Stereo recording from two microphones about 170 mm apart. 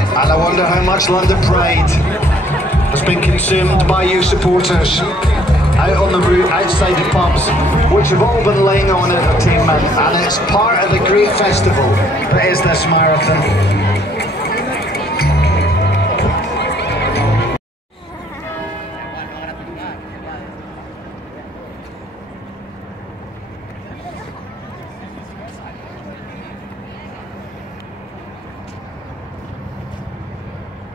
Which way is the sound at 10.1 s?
25° left (ahead or behind).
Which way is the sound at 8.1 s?
15° left (ahead or behind).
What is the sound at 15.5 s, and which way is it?
Music, 75° left (ahead or behind).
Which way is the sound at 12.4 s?
65° left (ahead or behind).